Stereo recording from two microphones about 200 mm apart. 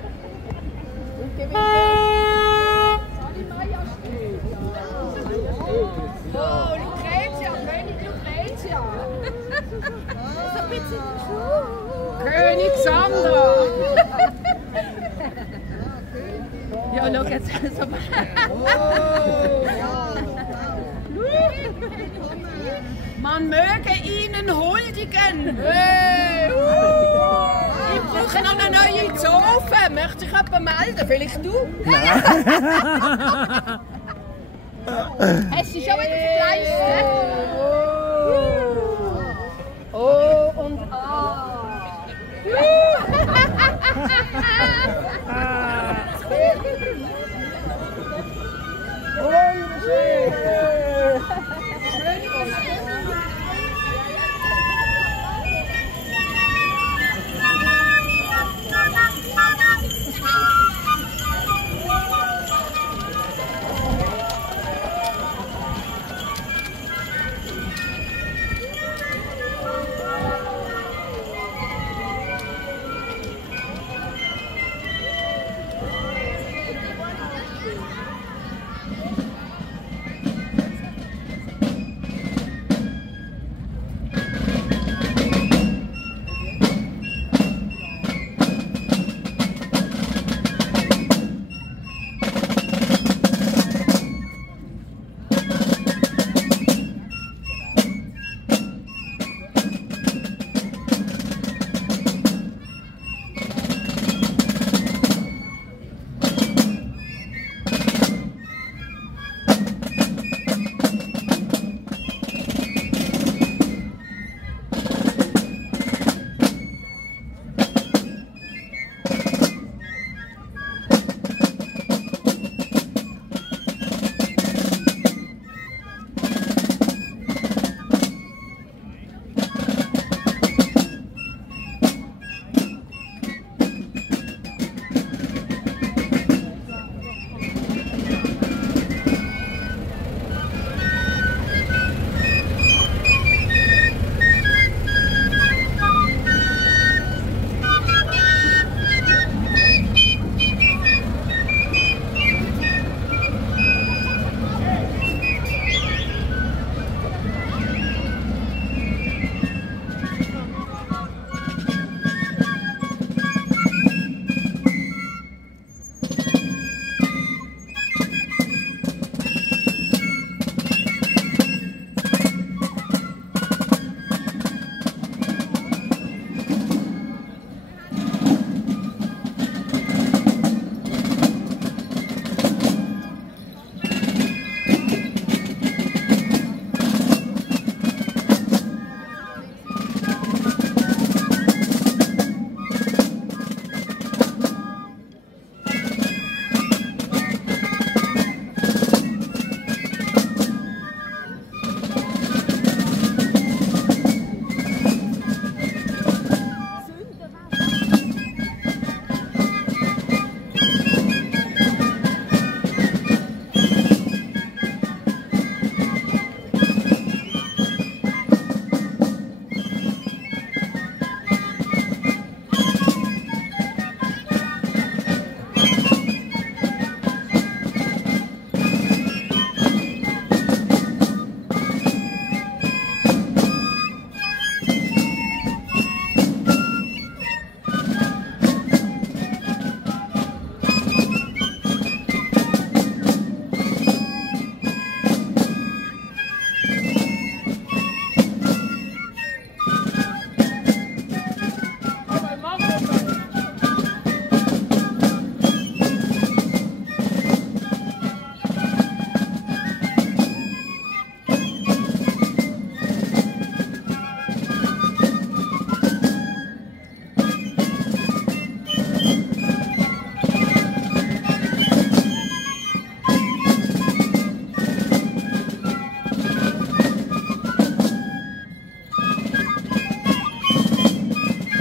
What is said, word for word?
Oh, Lucretia, König Lucretia. So ein bisschen. König Sandra. Ja, schau jetzt so. Man möge ihnen huldigen. Hey. Ich brauche noch eine neue Zofe. Möchte sich jemand melden? Vielleicht du? Nein. Hast du schon wieder vergleicht? Oh und ah.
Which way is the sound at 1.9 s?
30° left (ahead or behind).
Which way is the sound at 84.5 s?
Centre (ahead or behind).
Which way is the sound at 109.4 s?
15° left (ahead or behind).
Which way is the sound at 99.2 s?
30° left (ahead or behind).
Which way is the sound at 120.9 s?
15° left (ahead or behind).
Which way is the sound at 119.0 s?
15° left (ahead or behind).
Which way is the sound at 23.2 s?
65° left (ahead or behind).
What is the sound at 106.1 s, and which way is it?
Music, 25° left (ahead or behind).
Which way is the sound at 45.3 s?
15° right (ahead or behind).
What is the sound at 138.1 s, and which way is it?
Music, 50° left (ahead or behind).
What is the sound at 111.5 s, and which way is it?
Music, 20° right (ahead or behind).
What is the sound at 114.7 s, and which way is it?
Percussion, 20° right (ahead or behind).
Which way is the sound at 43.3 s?
40° left (ahead or behind).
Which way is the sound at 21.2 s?
60° left (ahead or behind).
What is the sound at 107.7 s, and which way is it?
Drum, 20° left (ahead or behind).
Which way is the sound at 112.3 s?
35° right (ahead or behind).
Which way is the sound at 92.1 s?
Centre (ahead or behind).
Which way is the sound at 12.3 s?
65° left (ahead or behind).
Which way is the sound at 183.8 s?
40° right (ahead or behind).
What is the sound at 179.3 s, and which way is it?
Music, 15° right (ahead or behind).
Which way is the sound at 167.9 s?
15° right (ahead or behind).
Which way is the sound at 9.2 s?
60° left (ahead or behind).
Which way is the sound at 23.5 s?
65° left (ahead or behind).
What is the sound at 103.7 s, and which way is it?
Music, 25° left (ahead or behind).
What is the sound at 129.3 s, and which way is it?
Music, 25° left (ahead or behind).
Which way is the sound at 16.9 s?
65° left (ahead or behind).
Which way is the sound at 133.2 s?
40° left (ahead or behind).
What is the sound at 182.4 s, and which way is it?
Music, centre (ahead or behind).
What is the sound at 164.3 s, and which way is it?
Music, 10° right (ahead or behind).